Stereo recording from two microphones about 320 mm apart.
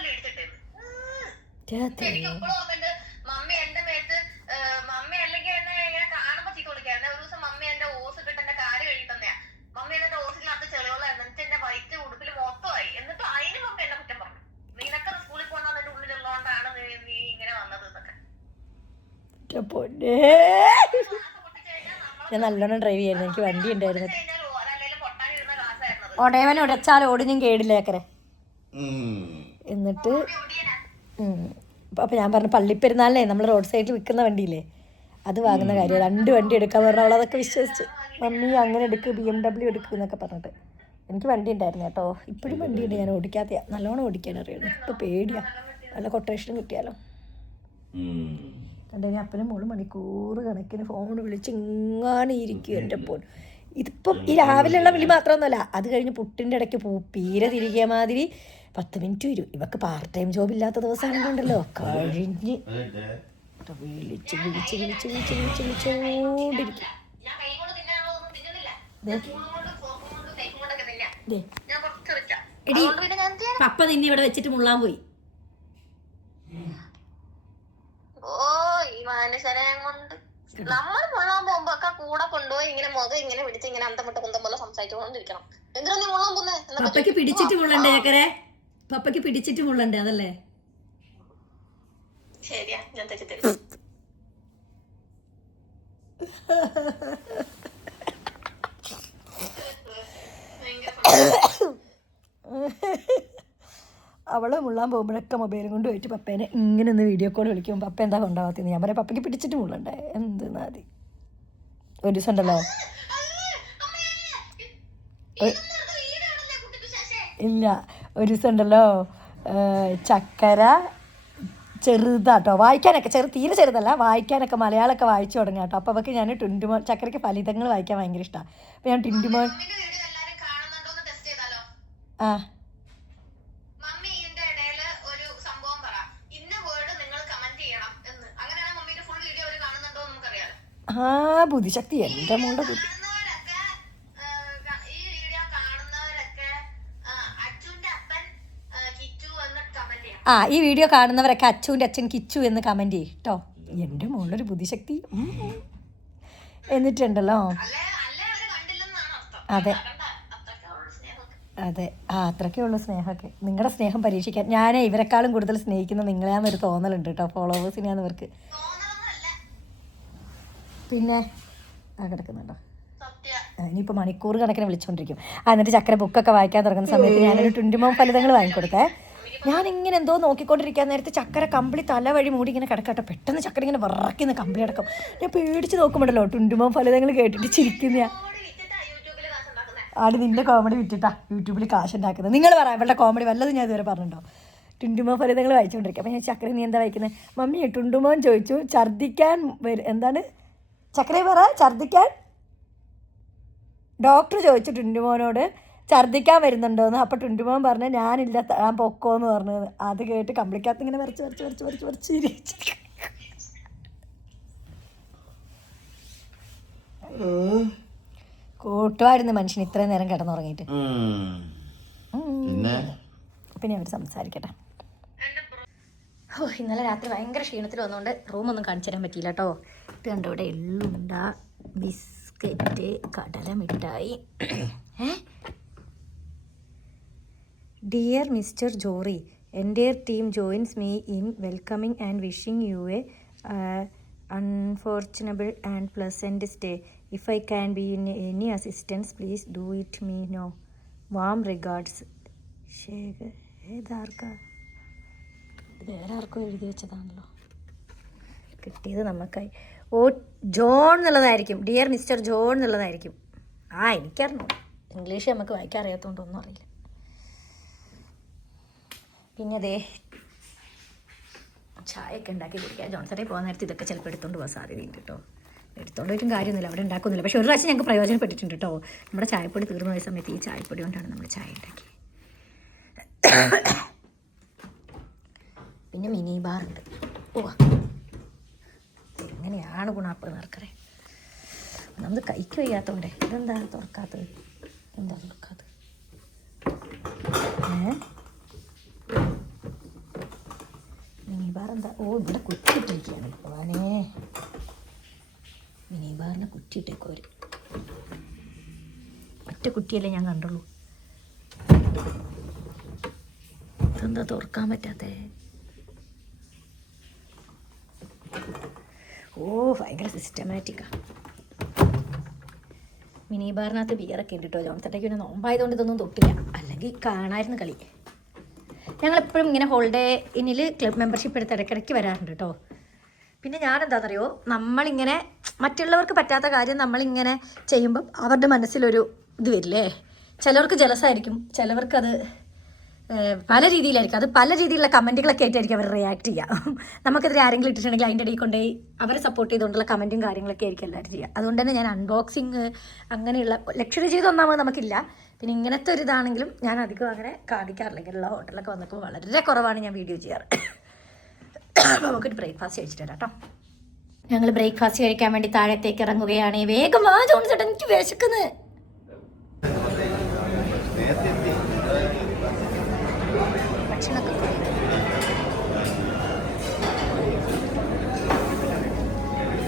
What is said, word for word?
Mummy എന്റെ മേത്ത് mummy അല്ലെങ്കിൽ എന്നെ ഇങ്ങനെ കാണുമ്പോ ചീത്ത വിളിക്കായിരുന്നു. ഒരു ദിവസം മമ്മി എന്റെ ഓസ് ഇട്ടിട്ട് എന്റെ കാല് കഴുകി തന്നെയാ. മമ്മി എന്നിട്ട് ഓസിനകത്ത് ചെളികളായിരുന്നു. എന്നിട്ട് എന്റെ വൈറ്റ് ഉടുപ്പിൽ മൊത്തമായി. എന്നിട്ട് അതിന് മമ്മി എന്നെ കുറ്റം പറഞ്ഞു. നീനൊക്കെ സ്കൂളിൽ പോകണം എന്നിട്ട് ഉള്ളിലുള്ളതുകൊണ്ടാണ് നീ ഇങ്ങനെ വന്നത് എന്നൊക്കെ. ഞാൻ നല്ലോണം ഡ്രൈവ് ചെയ്യായിരുന്നു. എനിക്ക് വണ്ടി ഉണ്ടായിരുന്നു. ഒടയവൻ ഉടച്ചാൽ ഓടിനും കേടില്ലേക്കരെ. എന്നിട്ട് അപ്പം ഞാൻ പറഞ്ഞു പള്ളിപ്പെരുന്നാളിനെ നമ്മൾ റോഡ് സൈഡിൽ വിൽക്കുന്ന വണ്ടിയില്ലേ അത് വാങ്ങുന്ന കാര്യം. രണ്ട് വണ്ടി എടുക്കാൻ പറഞ്ഞാൽ അവളതൊക്കെ വിശ്വസിച്ച് മമ്മി അങ്ങനെ എടുക്കുക ബി എം ഡബ്ല്യു എടുക്കുക എന്നൊക്കെ പറഞ്ഞിട്ട്. എനിക്ക് വണ്ടി ഉണ്ടായിരുന്നു കേട്ടോ. ഇപ്പോഴും വണ്ടിയുണ്ട്. ഞാൻ ഓടിക്കാത്ത നല്ലോണം ഓടിക്കാൻ അറിയുള്ളൂ. ഇപ്പം പേടിയാണ്. നല്ല കൊട്ടേഷൻ കിട്ടിയാലോ. കണ്ടേ അപ്പനും മോളും മണിക്കൂർ കണക്കിന് ഫോൺ വിളിച്ച് ഇങ്ങനെ ഇരിക്കും എൻ്റെ ഫോൺ. ഇതിപ്പം ഈ രാവിലെയുള്ള വിളി മാത്രമൊന്നുമല്ല. അത് കഴിഞ്ഞ് പുട്ടിൻ്റെ ഇടയ്ക്ക് പൂ പീര തിരികെ മാതിരി പത്ത് മിനിറ്റ് വരും. ഇവക്ക് പാർട്ട് ടൈം ജോബ് ഇല്ലാത്ത ദിവസമാണെന്നുണ്ടല്ലോ കഴിഞ്ഞ് വിളിച്ച് വിളിച്ച് വിളിച്ച് വിളിച്ച് വിളിച്ച് വിളിച്ചോണ്ടിരിക്കും. എടി പപ്പ നിന്നെ ഇവിടെ വെച്ചിട്ട് മുള്ളാൻ പോയി. നമ്മൾ മുള്ളാൻ പോകുമ്പോ ഒക്കെ കൂടെ കൊണ്ടുപോയി ഇങ്ങനെ മുഖം ഇങ്ങനെ പിടിച്ച് ഇങ്ങനെ അന്തമുട്ട കുന്തം പോലെ സംസാരിച്ചുകൊണ്ടിരിക്കണം. എന്തിനാ നീ മുള്ളാൻ പോകുന്നേ? പപ്പയ്ക്ക് പിടിച്ചിട്ട് മുള്ളണ്ടേ ചക്കരെ? പപ്പയ്ക്ക് പിടിച്ചിട്ട് മുള്ളണ്ടേ? അതല്ലേ ശരിയാ. ഞാൻ തെറ്റിദ്ധരിച്ചു. അവളെ മുള്ളാൻ പോകുമ്പോഴൊക്കെ മൊബൈലും കൊണ്ട് പോയിട്ട് പപ്പേനെ ഇങ്ങനെ ഒന്ന് വീഡിയോ കോൾ വിളിക്കുമ്പോൾ പപ്പ എന്താ കൊണ്ടാവാത്തത്? ഞാൻ പറയാം പപ്പയ്ക്ക് പിടിച്ചിട്ട് മുള്ളണ്ടേ. എന്ത് നാതി. ഒരു ദിവസം ഉണ്ടല്ലോ ഇല്ല ഒരു ദിവസം ഉണ്ടല്ലോ ചക്കര ചെറുതാട്ടോ വായിക്കാനൊക്കെ ചെറു തീരെ ചെറുതല്ല വായിക്കാനൊക്കെ മലയാളമൊക്കെ വായിച്ചു തുടങ്ങി കേട്ടോ. അപ്പോൾ അവൾക്ക് ഞാൻ ടിൻറ്റുമോൻ ചക്കരയ്ക്ക് ഫലിതങ്ങൾ വായിക്കാൻ ഭയങ്കര ഇഷ്ടമാണ്. അപ്പോൾ ഞാൻ ടിൻറ്റുമോൻ ആ ആ ബുദ്ധിശക്തി എൻ്റെ മോളുടെ ബുദ്ധി. ആ ഈ വീഡിയോ കാണുന്നവരൊക്കെ അച്ചുവിൻ്റെ അച്ഛൻ കിച്ചു എന്ന് കമൻറ്റ് ചെയ്യും കേട്ടോ. എൻ്റെ മോളൊരു ബുദ്ധിശക്തി. എന്നിട്ടുണ്ടല്ലോ അതെ അതെ ആ അത്രയ്ക്കേ ഉള്ളൂ സ്നേഹമൊക്കെ. നിങ്ങളുടെ സ്നേഹം പരീക്ഷിക്കാൻ ഞാൻ ഇവരെക്കാളും കൂടുതൽ സ്നേഹിക്കുന്ന നിങ്ങളെയാന്നൊരു തോന്നലുണ്ട് കേട്ടോ. ഫോളോവേഴ്സിനെയാന്ന് ഇവർക്ക്. പിന്നെ ആ കിടക്കുന്നുണ്ടോ? ഇനിയിപ്പോൾ മണിക്കൂർ കണക്കിന് വിളിച്ചുകൊണ്ടിരിക്കും. ആ എന്നിട്ട് ചക്കര ബുക്കൊക്കെ വായിക്കാൻ തുടങ്ങുന്ന സമയത്ത് ഞാനൊരു ടിൻറ്റുമോൻ ഫലിതങ്ങൾ വാങ്ങിക്കൊടുത്തേ. ഞാനിങ്ങനെ എന്തോ നോക്കിക്കൊണ്ടിരിക്കാൻ നേരത്തെ ചക്കര കമ്പിളി തല വഴി മൂടി ഇങ്ങനെ കിടക്കട്ടെ. പെട്ടെന്ന് ചക്കര ഇങ്ങനെ വിറക്കുന്ന കമ്പിളി അടക്കം. ഞാൻ പേടിച്ച് നോക്കുമ്പോഴല്ലോ ടിൻറ്റുമോൻ ഫലിതങ്ങൾ കേട്ടിട്ട് ചിരിക്കുന്ന ആട് നിന്റെ കോമഡി വിറ്റിട്ടാ യൂട്യൂബിൽ കാശ് ഉണ്ടാക്കുന്നത്. നിങ്ങൾ പറയാം ഇവളുടെ കോമഡി വല്ലതും ഞാൻ ഇതുവരെ പറഞ്ഞിട്ടുണ്ടോ? ടിൻറ്റുമോൻ ഫലിതങ്ങൾ വായിച്ചുകൊണ്ടിരിക്കും. അപ്പം ഞാൻ ചക്കര നീ എന്താ വായിക്കുന്നത്? മമ്മി ടിൻറ്റുമോൻ ചോദിച്ചു ഛർദ്ദിക്കാൻ എന്താണ് ചക്കരേ പറ ഛർദ്ദിക്കാൻ. ഡോക്ടർ ചോദിച്ചു ടുണ്ടുമോനോട് ഛർദ്ദിക്കാൻ വരുന്നുണ്ടോയെന്ന്. അപ്പോൾ ടുണ്ടുമോൻ പറഞ്ഞു ഞാനില്ല ഞാൻ പൊക്കോന്ന് പറഞ്ഞത്. അത് കേട്ട് കമ്പിളിക്കകത്ത് ഇങ്ങനെ വരച്ച് വരച്ച് വരച്ച് വരച്ച് വരച്ച് ഇരിച്ചു. കൂട്ടുമായിരുന്നു മനുഷ്യൻ ഇത്രയും നേരം കിടന്നുറങ്ങിയിട്ട്. പിന്നെ അവർ സംസാരിക്കട്ടെ. ഓ ഇന്നലെ രാത്രി ഭയങ്കര ക്ഷീണത്തിൽ വന്നുകൊണ്ട് റൂമൊന്നും കാണിച്ചു തരാൻ പറ്റിയില്ല കേട്ടോ. ഇത് കണ്ടോ ഇവിടെ എള്ളുണ്ട, ബിസ്ക്കറ്റ്, കടല മിഠായി. ഏ dear mister jury, entire team joints me in welcoming and wishing you A unfortunate and pleasant stay. If I can be in any assistance, please do it me know. Warm regards. Shekhar ഏതാർക്കാ വേറെ ആർക്കോ എഴുതി വെച്ചതാണല്ലോ. കിട്ടിയത് നമുക്കായി. ഓ John എന്നുള്ളതായിരിക്കും. Dear mister John എന്നുള്ളതായിരിക്കും. ആ എനിക്കറിഞ്ഞു. English നമുക്ക് വായിക്കാൻ അറിയാത്തതുകൊണ്ടൊന്നും അറിയില്ല. പിന്നെ അതേ ചായയൊക്കെ ഉണ്ടാക്കി കുടിക്കുക. ജോൺസണിൽ പോകാൻ നേരത്തെ ഇതൊക്കെ ചിലപ്പോൾ എടുത്തുകൊണ്ട് പോകാൻ സാധ്യതയുണ്ട് കേട്ടോ. എടുത്തുകൊണ്ട് പോയിട്ടും കാര്യമൊന്നുമില്ല, അവിടെ ഉണ്ടാക്കുന്നില്ല. പക്ഷേ ഒരു പ്രാവശ്യം ഞങ്ങൾക്ക് പ്രയോജനപ്പെട്ടിട്ടുണ്ട് കേട്ടോ. നമ്മുടെ ചായപ്പൊടി തീർന്നു പോയ സമയത്ത് ഈ ചായപ്പൊടി കൊണ്ടാണ് നമ്മൾ ചായ ഉണ്ടാക്കിയത്. പിന്നെ മിനി ബാറുണ്ട്. ഓ എങ്ങനെയാണ് ഗുണാപ്പ് നടക്കറേ. നമ്മൾ കൈക്ക് വയ്യാത്തതുകൊണ്ടേ. ഇതെന്താ തുറക്കാത്തത്? എന്താ തുറക്കാത്തത്? ഏ മിനി ബാർ എന്താ? ഓ ഇവിടെ കുറ്റിയിട്ടിരിക്കുകയാണ് പോവാനേ. മിനി ബാറിനെ കുറ്റിയിട്ടേക്കോ അവർ. ഒറ്റ കുറ്റിയല്ലേ ഞാൻ കണ്ടുള്ളൂ. ഇതെന്താ തുറക്കാൻ പറ്റാത്തേ? ഓ ഭയങ്കര സിസ്റ്റമാറ്റിക്കാണ്. മിനി ബാറിനകത്ത് ബിയറൊക്കെ ഉണ്ട് കേട്ടോ. ജോൺസട്ടയ്ക്ക് പിന്നെ നോമ്പായതുകൊണ്ട് ഇതൊന്നും തൊട്ടില്ല, അല്ലെങ്കിൽ കാണായിരുന്നു കളി. ഞങ്ങളെപ്പോഴും ഇങ്ങനെ ഹോളിഡേ ഇന്നിൽ ക്ലബ് മെമ്പർഷിപ്പ് എടുത്ത് ഇടയ്ക്കിടയ്ക്ക് വരാറുണ്ട് കേട്ടോ. പിന്നെ ഞാനെന്താണെന്നറിയോ, നമ്മളിങ്ങനെ മറ്റുള്ളവർക്ക് പറ്റാത്ത കാര്യം നമ്മളിങ്ങനെ ചെയ്യുമ്പം അവരുടെ മനസ്സിലൊരു ഇത് വരില്ലേ. ചിലവർക്ക് ജലസായിരിക്കും, ചിലവർക്കത് പല രീതിയിലായിരിക്കും. അത് പല രീതിയിലുള്ള കമൻറ്റുകളൊക്കെ ആയിട്ടായിരിക്കും അവർ റിയാക്ട് ചെയ്യുക. നമുക്കെതിരെ ആരെങ്കിലും ഇട്ടിട്ടുണ്ടെങ്കിൽ അതിൻ്റെ ഇടയിൽ കൊണ്ടുപോയി അവരെ സപ്പോർട്ട് ചെയ്തുകൊണ്ടുള്ള കമൻറ്റും കാര്യങ്ങളൊക്കെ ആയിരിക്കും എല്ലാവരും ചെയ്യുക. അതുകൊണ്ട് തന്നെ ഞാൻ അൺബോക്സിങ് അങ്ങനെയുള്ള ലക്ഷറി ജീവിതം ഒന്നാമത് നമുക്കില്ല. പിന്നെ ഇങ്ങനത്തെ ഒരു ഇതാണെങ്കിലും ഞാൻ അധികം അങ്ങനെ കാണിക്കാറില്ല. ഇങ്ങനെയുള്ള ഹോട്ടലൊക്കെ വന്നപ്പോൾ വളരെ കുറവാണ് ഞാൻ വീഡിയോ ചെയ്യാറ്. അപ്പോൾ നമുക്കൊരു ബ്രേക്ക്ഫാസ്റ്റ് കഴിച്ചിട്ട് വരാം കേട്ടോ. ഞങ്ങൾ ബ്രേക്ക്ഫാസ്റ്റ് കഴിക്കാൻ വേണ്ടി താഴത്തേക്ക് ഇറങ്ങുകയാണ്. വേഗം വാ ജോൺ ചേട്ടാ, എനിക്ക് വിശക്കുന്നത്. ഭക്ഷണമൊക്കെ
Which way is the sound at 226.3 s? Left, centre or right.
Centre.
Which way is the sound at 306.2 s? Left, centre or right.
Centre.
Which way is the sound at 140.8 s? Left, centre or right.
Centre.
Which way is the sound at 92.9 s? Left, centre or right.
Centre.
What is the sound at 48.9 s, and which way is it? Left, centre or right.
A woman's voice, centre.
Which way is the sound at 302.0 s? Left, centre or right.
Centre.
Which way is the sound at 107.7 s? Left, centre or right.
Centre.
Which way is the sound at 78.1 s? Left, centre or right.
Centre.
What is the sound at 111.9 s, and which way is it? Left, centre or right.
A woman's voice, centre.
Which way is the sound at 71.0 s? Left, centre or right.
Right.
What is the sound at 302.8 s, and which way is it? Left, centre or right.
Speech, centre.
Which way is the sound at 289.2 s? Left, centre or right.
Centre.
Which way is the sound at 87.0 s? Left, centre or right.
Left.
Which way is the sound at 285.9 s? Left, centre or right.
Centre.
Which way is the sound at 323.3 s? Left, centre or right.
Centre.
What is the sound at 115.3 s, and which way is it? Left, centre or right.
A child's voice, centre.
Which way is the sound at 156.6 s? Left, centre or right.
Centre.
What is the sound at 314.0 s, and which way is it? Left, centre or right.
A woman's voice, centre.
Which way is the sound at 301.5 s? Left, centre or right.
Centre.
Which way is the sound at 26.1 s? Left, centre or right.
Centre.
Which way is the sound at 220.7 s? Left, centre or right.
Centre.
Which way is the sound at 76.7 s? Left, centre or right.
Centre.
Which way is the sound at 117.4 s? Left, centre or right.
Centre.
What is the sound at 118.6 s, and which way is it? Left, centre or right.
A woman's voice, centre.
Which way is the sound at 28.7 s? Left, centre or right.
Right.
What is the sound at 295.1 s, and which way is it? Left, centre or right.
Speech, centre.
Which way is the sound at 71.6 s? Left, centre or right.
Right.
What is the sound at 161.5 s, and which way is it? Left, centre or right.
A woman's voice, centre.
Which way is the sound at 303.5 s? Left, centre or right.
Centre.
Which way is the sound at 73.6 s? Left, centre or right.
Left.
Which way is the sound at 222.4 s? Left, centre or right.
Right.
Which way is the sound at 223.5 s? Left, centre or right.
Centre.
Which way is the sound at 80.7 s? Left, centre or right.
Centre.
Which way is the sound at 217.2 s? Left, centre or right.
Right.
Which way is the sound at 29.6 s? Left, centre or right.
Centre.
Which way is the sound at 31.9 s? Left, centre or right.
Centre.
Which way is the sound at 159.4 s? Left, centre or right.
Centre.